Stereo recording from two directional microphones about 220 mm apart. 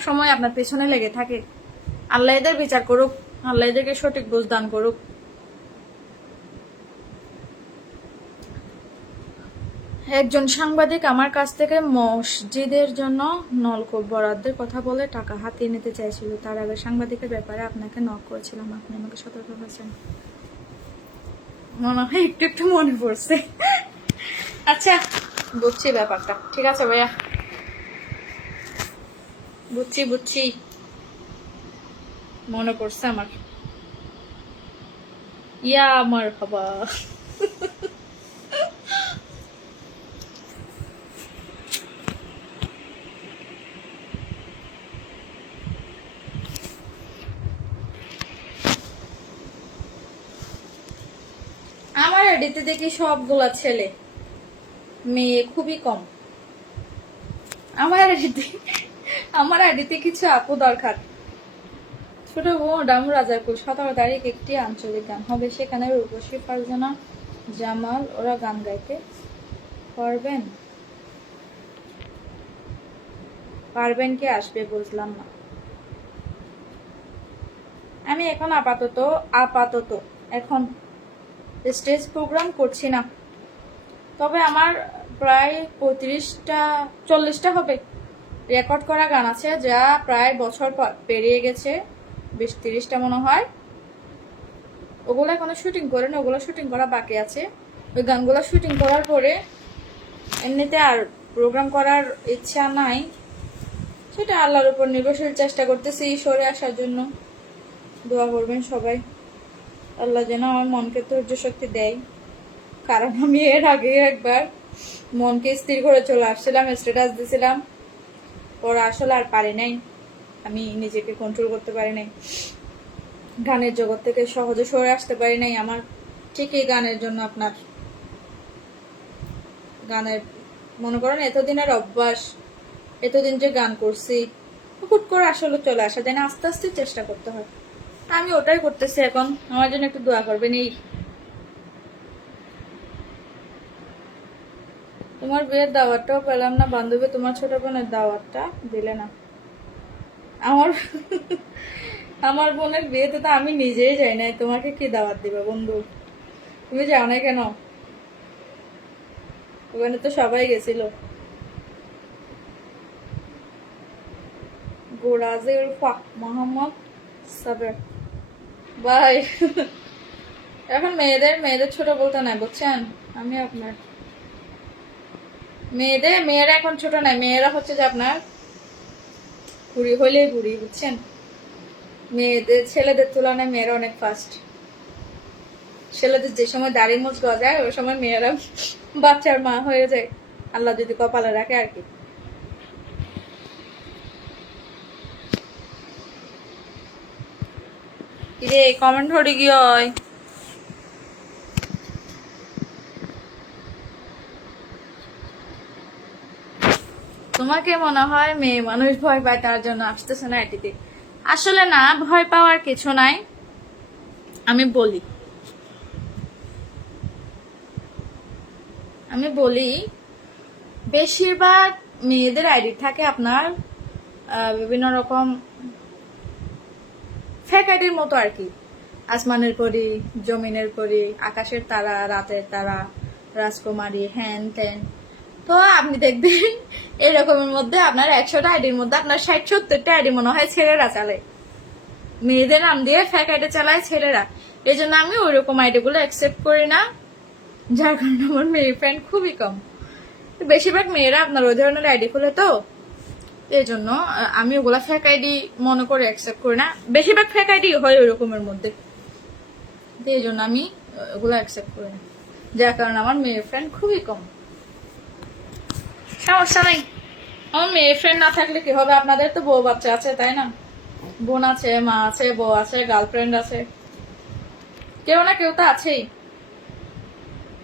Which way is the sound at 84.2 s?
10° right (ahead or behind).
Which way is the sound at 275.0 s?
20° right (ahead or behind).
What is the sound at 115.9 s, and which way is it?
A woman's voice, 20° right (ahead or behind).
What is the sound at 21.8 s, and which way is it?
A woman's voice, 10° right (ahead or behind).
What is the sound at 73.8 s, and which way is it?
A woman's voice, 10° right (ahead or behind).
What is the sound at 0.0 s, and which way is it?
A woman's voice, 15° right (ahead or behind).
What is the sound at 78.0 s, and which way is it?
A woman's voice, 10° right (ahead or behind).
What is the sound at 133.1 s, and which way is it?
A woman's voice, 20° right (ahead or behind).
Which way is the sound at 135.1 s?
20° right (ahead or behind).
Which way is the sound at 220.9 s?
15° right (ahead or behind).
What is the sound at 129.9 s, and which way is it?
A woman's voice, 20° right (ahead or behind).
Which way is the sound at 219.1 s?
10° right (ahead or behind).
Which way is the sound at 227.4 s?
10° right (ahead or behind).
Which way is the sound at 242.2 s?
15° right (ahead or behind).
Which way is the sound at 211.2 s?
Centre (ahead or behind).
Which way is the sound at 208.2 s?
5° right (ahead or behind).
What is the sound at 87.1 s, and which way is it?
A woman's voice, 15° right (ahead or behind).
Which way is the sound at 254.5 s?
15° right (ahead or behind).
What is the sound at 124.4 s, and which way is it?
A woman's voice, 25° right (ahead or behind).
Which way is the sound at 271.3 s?
20° right (ahead or behind).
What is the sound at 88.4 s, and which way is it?
A woman's voice, 15° right (ahead or behind).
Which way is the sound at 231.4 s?
10° right (ahead or behind).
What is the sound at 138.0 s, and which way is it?
A woman's voice, 15° right (ahead or behind).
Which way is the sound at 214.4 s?
5° right (ahead or behind).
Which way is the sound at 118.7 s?
25° right (ahead or behind).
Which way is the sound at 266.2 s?
15° right (ahead or behind).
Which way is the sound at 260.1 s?
20° right (ahead or behind).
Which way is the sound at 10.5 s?
Centre (ahead or behind).